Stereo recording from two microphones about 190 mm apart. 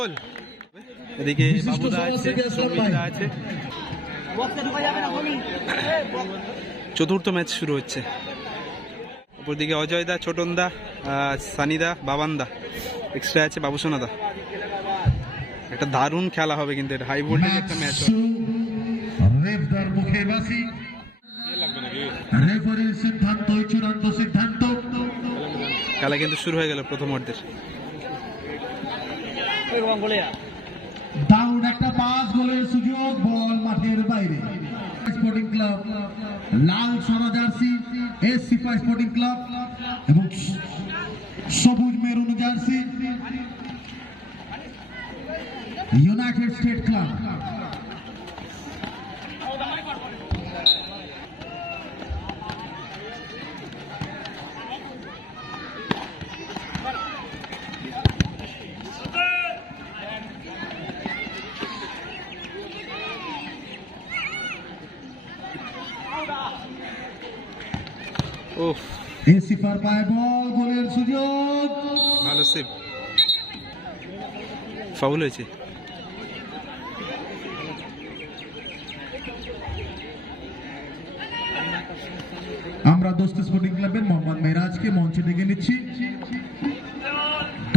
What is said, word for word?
এদিকে বাবুদা আছে, সৌমিকদা আছে। চতুর্থ ম্যাচ শুরু হচ্ছে। অপরদিকে অজয়দা, ছোটনদা, সানিদা, বাবানদা এক্সট্রা আছে, বাবুসোনাদা। একটা দারুণ খেলা হবে কিন্তু, এটা হাই ভোল্টেজ একটা ম্যাচ হবে। খেলা কিন্তু শুরু হয়ে গেল প্রথম অর্ধের। দারুণ একটা পাস, গোলের সুযোগ, বল মাঠের বাইরে। স্পোর্টিং ক্লাব লাল সাদা জার্সি এস সিপাই স্পোর্টিং ক্লাব এবং সবুজ maroon jersey United state club. AC পার পায় বল, গোলের সুযোগ, ভালো সেভ। ফাউল হয়েছে। আমরা দোস্ত স্পোর্টিং ক্লাবের মোহাম্মদ মেরাজকে মঞ্চে ডেকে নিচ্ছি।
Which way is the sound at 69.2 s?
60° left (ahead or behind).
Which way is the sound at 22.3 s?
65° left (ahead or behind).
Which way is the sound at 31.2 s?
40° left (ahead or behind).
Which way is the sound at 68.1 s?
Centre (ahead or behind).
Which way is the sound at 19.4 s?
50° left (ahead or behind).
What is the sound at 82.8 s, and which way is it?
A man's voice, 65° left (ahead or behind).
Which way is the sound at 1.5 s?
55° left (ahead or behind).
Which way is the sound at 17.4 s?
45° left (ahead or behind).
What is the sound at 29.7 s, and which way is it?
Speech, 45° right (ahead or behind).